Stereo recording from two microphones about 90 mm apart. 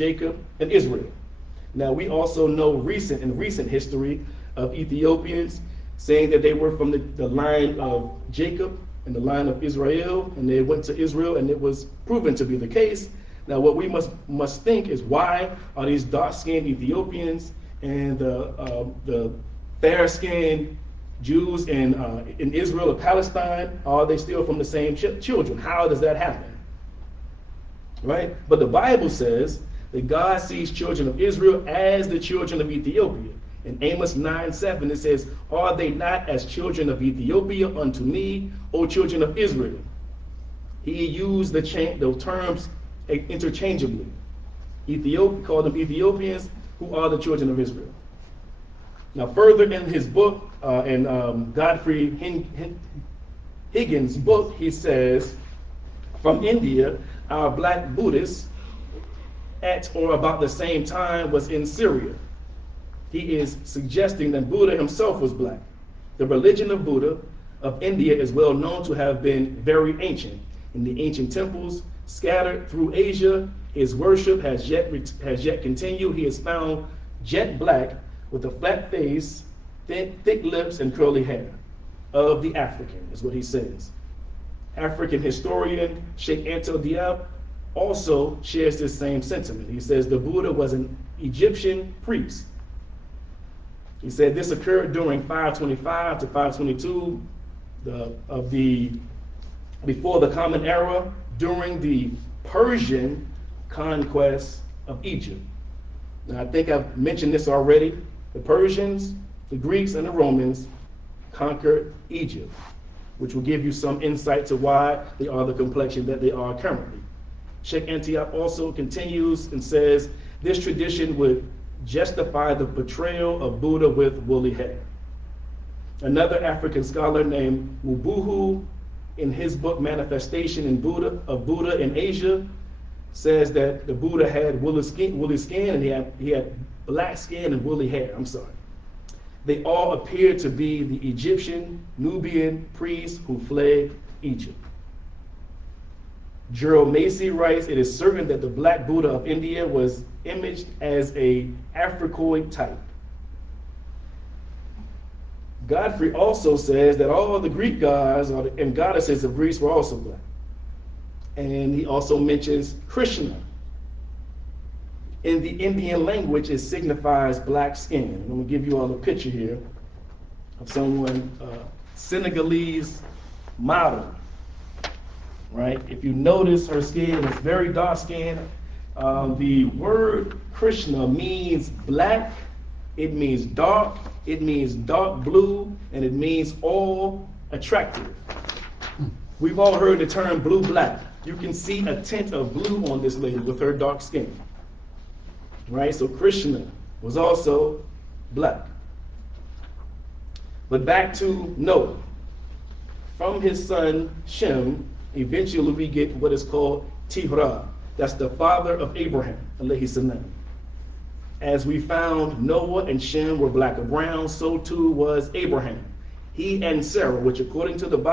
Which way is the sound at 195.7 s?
Centre (ahead or behind).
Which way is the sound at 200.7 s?
Centre (ahead or behind).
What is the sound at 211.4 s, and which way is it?
A man's voice, centre (ahead or behind).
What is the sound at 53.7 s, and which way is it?
A man's voice, centre (ahead or behind).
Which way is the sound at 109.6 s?
Centre (ahead or behind).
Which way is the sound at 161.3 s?
Centre (ahead or behind).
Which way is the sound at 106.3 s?
Centre (ahead or behind).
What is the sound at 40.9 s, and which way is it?
A man's voice, centre (ahead or behind).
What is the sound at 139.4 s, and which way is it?
A man's voice, centre (ahead or behind).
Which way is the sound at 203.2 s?
Centre (ahead or behind).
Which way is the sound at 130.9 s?
Centre (ahead or behind).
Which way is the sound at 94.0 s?
Centre (ahead or behind).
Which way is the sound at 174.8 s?
Centre (ahead or behind).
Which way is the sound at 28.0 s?
Centre (ahead or behind).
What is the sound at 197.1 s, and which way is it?
A man's voice, centre (ahead or behind).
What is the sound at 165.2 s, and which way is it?
A man's voice, centre (ahead or behind).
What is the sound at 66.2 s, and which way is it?
A man's voice, centre (ahead or behind).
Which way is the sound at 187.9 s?
30° left (ahead or behind).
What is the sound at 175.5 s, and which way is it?
Speech, 5° right (ahead or behind).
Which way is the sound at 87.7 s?
Centre (ahead or behind).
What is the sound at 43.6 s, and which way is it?
A man's voice, centre (ahead or behind).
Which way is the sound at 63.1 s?
Centre (ahead or behind).